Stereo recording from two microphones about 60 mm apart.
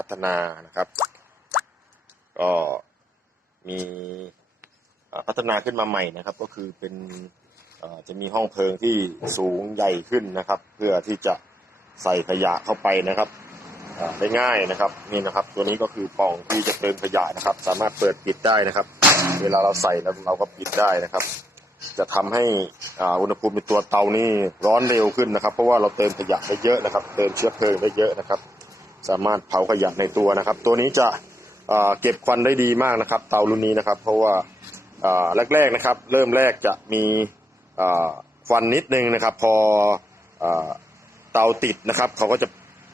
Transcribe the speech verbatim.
พัฒนานะครับก็มีพัฒนาขึ้นมาใหม่นะครับก็คือเป็นจะมีห้องเพลิงที่สูงใหญ่ขึ้นนะครับเพื่อที่จะใส่ขยะเข้าไปนะครับได้ง่ายนะครับนี่นะครับตัวนี้ก็คือปล่องที่จะเติมขยะนะครับสามารถเปิดปิดได้นะครับเวลาเราใส่แล้วเราก็ปิดได้นะครับจะทำให้อุณหภูมิในตัวเตานี่ร้อนเร็วขึ้นนะครับเพราะว่าเราเติมขยะได้เยอะนะครับเติมเชื้อเพลิงได้เยอะนะครับสามารถเผาขยะในตัวนะครับตัวนี้จะเก็บควันได้ดีมากนะครับเตารุ่นนี้นะครับเพราะว่าแรกๆนะครับเริ่มแรกจะมีควันนิดนึงนะครับพอเตาติดนะครับเขาก็จะ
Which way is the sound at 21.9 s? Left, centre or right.
Right.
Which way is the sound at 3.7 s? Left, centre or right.
Right.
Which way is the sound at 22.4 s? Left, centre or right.
Right.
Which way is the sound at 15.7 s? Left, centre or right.
Right.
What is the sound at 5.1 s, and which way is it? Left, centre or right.
Speech, right.